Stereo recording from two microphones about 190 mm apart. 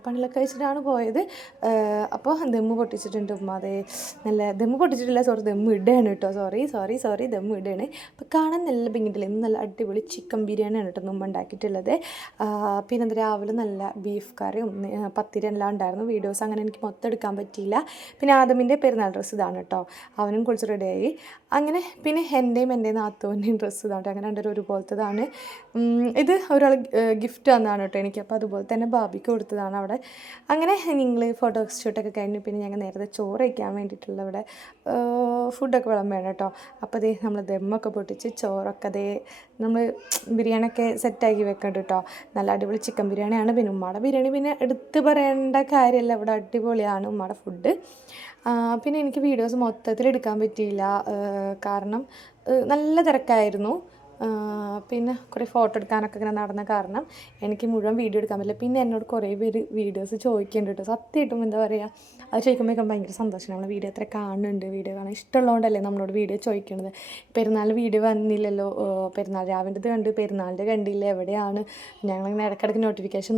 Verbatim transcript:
പണികളൊക്കെ കഴിച്ചിട്ടാണ് പോയത്. അപ്പോൾ ദമ്മ് പൊട്ടിച്ചിട്ടുണ്ട് ഉമ്മ. അതേ നല്ല ദമ്മ് പൊട്ടിച്ചിട്ടില്ല, സോറി ദമ്മ് ഇടുകയാണ് കേട്ടോ. സോറി സോറി സോറി ദമ്മ് ഇടുകയാണ്. അപ്പോൾ കാണാൻ നല്ല ഭംഗിയിട്ടില്ല. ഇന്ന് നല്ല അടിപൊളി ചിക്കൻ ബിരിയാണിയാണ് കേട്ടോ ഉമ്മ ഉണ്ടാക്കിയിട്ടുള്ളത്. പിന്നെ അത് രാവിലെ നല്ല ബീഫ് കറിയും പത്തിരി എല്ലാം ഉണ്ടായിരുന്നു. വീഡിയോസ് അങ്ങനെ എനിക്ക് മൊത്തം എടുക്കാൻ പറ്റിയില്ല. പിന്നെ ആദമിൻ്റെ പെരുന്നാൾ ഡ്രസ്സ് ഇതാണ് കേട്ടോ, അവനും കുളിച്ച് റെഡിയായി. അങ്ങനെ പിന്നെ എൻ്റെയും എൻ്റെ നാത്തൂൻ്റെയും ഡ്രസ്സ് ഇതാണ്. അങ്ങനെ രണ്ടുപേരും ഒരുപോലത്തതാണ്. ഇത് ഒരാൾ ഗിഫ്റ്റ് തന്നതാണ് കേട്ടോ എനിക്ക്. അപ്പോൾ അതുപോലെ തന്നെ ബാബിക്ക് കൊടുത്തതാണ് അവിടെ. അങ്ങനെ നിങ്ങൾ ഫോട്ടോ ഷൂട്ടൊക്കെ കഴിഞ്ഞ് പിന്നെ ഞങ്ങൾ നേരത്തെ ചോറ് വയ്ക്കാൻ വേണ്ടിയിട്ടുള്ള ഇവിടെ ഫുഡൊക്കെ വെള്ളം വേണം കേട്ടോ. അപ്പോൾ അതേ നമ്മൾ ദമ്മൊക്കെ പൊട്ടിച്ച് ചോറൊക്കെ അതേ നമ്മൾ ബിരിയാണിയൊക്കെ സെറ്റാക്കി വെക്കണ്ട കേട്ടോ. നല്ല അടിപൊളി ചിക്കൻ ബിരിയാണിയാണ്. പിന്നെ ഉമ്മയുടെ ബിരിയാണി പിന്നെ എടുത്ത് പറയേണ്ട കാര്യമല്ല, ഇവിടെ അടിപൊളിയാണ് ഉമ്മയുടെ ഫുഡ്. പിന്നെ എനിക്ക് വീഡിയോസ് മൊത്തത്തിൽ എടുക്കാൻ പറ്റിയില്ല, കാരണം നല്ല തിരക്കായിരുന്നു. പിന്നെ കുറേ ഫോട്ടോ എടുക്കാനൊക്കെ ഇങ്ങനെ നടന്ന കാരണം എനിക്ക് മുഴുവൻ വീഡിയോ എടുക്കാൻ പറ്റില്ല. പിന്നെ എന്നോട് കുറേ പേര് വീഡിയോസ് ചോദിക്കുന്നുണ്ട് കേട്ടോ. സത്യമായിട്ടും എന്താ പറയുക, അത് ചോദിക്കുമ്പോഴേക്കും ഭയങ്കര സന്തോഷമാണ്. നമ്മൾ വീഡിയോ എത്ര കാണുന്നുണ്ട്, വീഡിയോ കാണാൻ ഇഷ്ടമുള്ളതുകൊണ്ടല്ലേ നമ്മളോട് വീഡിയോ ചോദിക്കുന്നത്. പെരുന്നാൾ വീഡിയോ വന്നില്ലല്ലോ, പെരുന്നാൾ രാവിലത്തെ കണ്ട് പെരുന്നാളിൻ്റെ കണ്ടില്ല, എവിടെയാണ്, ഞങ്ങളിങ്ങനെ ഇടയ്ക്കിടയ്ക്ക് നോട്ടിഫിക്കേഷൻ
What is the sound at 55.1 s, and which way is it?
A woman's voice, 5° left (ahead or behind).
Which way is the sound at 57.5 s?
20° left (ahead or behind).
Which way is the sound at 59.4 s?
5° left (ahead or behind).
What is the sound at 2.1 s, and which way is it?
A woman's voice, centre (ahead or behind).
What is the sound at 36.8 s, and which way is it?
A woman's voice, 5° right (ahead or behind).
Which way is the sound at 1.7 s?
15° left (ahead or behind).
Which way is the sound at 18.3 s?
5° right (ahead or behind).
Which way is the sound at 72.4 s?
5° left (ahead or behind).